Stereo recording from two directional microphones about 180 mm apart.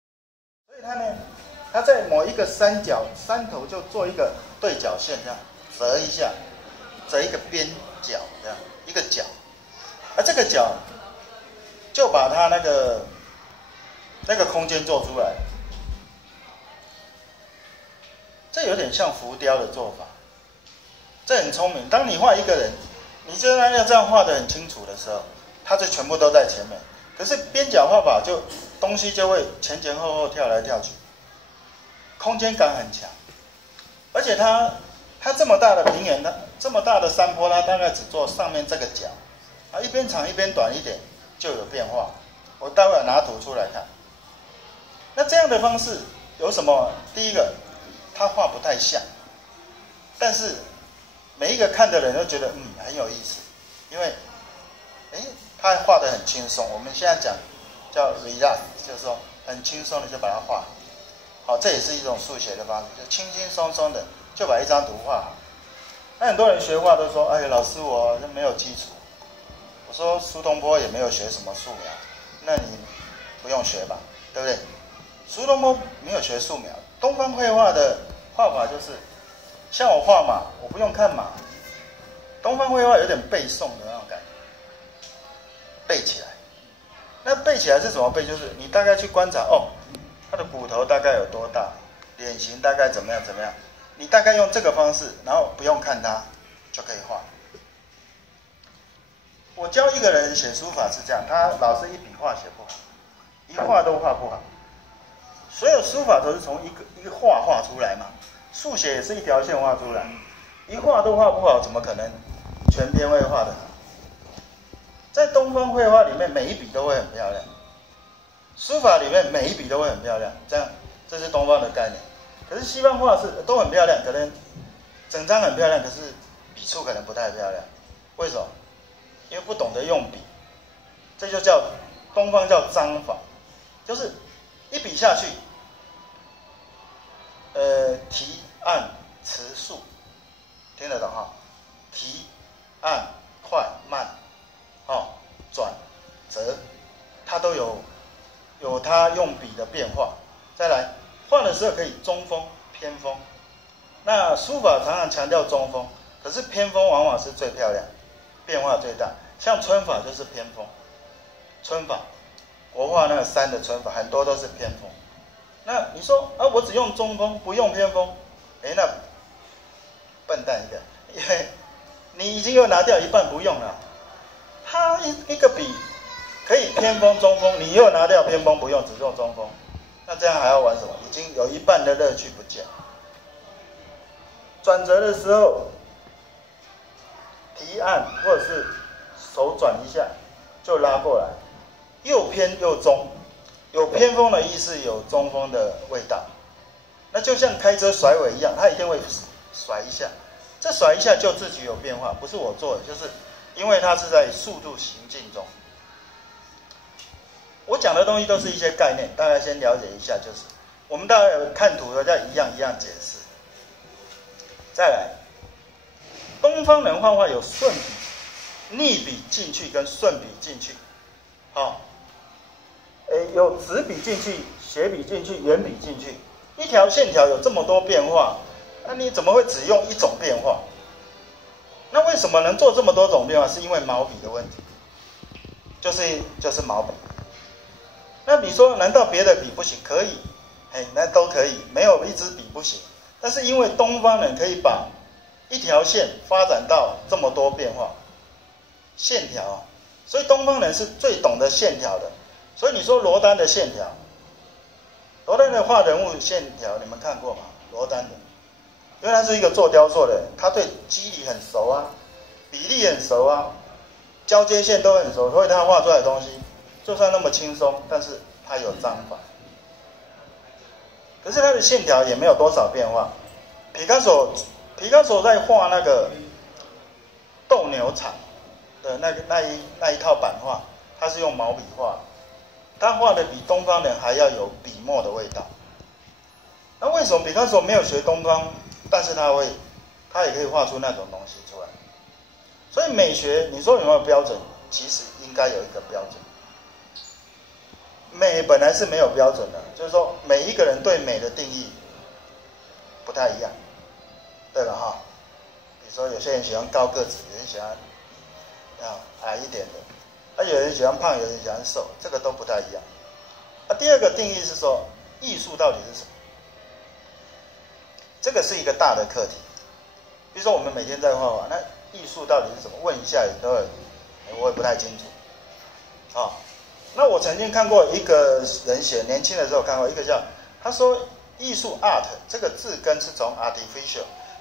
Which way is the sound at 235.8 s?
15° left (ahead or behind).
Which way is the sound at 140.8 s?
10° left (ahead or behind).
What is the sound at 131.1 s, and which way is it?
A man's voice, 10° left (ahead or behind).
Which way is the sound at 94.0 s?
10° left (ahead or behind).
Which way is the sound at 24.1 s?
15° right (ahead or behind).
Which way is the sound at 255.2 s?
15° left (ahead or behind).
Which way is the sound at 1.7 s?
10° left (ahead or behind).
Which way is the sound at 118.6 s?
10° left (ahead or behind).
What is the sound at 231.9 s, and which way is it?
A man's voice, 15° left (ahead or behind).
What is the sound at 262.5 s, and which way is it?
Speech, 15° left (ahead or behind).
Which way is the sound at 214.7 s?
15° left (ahead or behind).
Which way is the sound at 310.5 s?
15° left (ahead or behind).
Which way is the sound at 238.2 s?
15° left (ahead or behind).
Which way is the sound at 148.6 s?
10° left (ahead or behind).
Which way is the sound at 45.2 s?
10° left (ahead or behind).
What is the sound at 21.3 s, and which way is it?
Speech, 5° left (ahead or behind).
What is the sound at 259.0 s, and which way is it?
A man's voice, 15° left (ahead or behind).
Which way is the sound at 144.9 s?
10° left (ahead or behind).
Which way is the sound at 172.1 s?
10° left (ahead or behind).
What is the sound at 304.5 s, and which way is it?
Speech, 20° left (ahead or behind).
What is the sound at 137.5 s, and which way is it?
A man's voice, 10° left (ahead or behind).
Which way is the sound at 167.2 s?
10° left (ahead or behind).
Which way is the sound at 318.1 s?
15° left (ahead or behind).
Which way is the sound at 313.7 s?
15° left (ahead or behind).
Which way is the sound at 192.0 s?
10° left (ahead or behind).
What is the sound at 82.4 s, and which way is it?
A man's voice, 10° left (ahead or behind).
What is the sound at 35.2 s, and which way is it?
Speech, 10° left (ahead or behind).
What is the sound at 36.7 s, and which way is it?
Speech, 10° right (ahead or behind).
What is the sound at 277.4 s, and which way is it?
A man's voice, 15° left (ahead or behind).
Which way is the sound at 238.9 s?
15° left (ahead or behind).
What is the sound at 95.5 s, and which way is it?
A man's voice, 10° left (ahead or behind).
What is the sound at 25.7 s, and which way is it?
Speech, 5° left (ahead or behind).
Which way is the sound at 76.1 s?
5° left (ahead or behind).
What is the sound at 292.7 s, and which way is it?
A man's voice, 15° left (ahead or behind).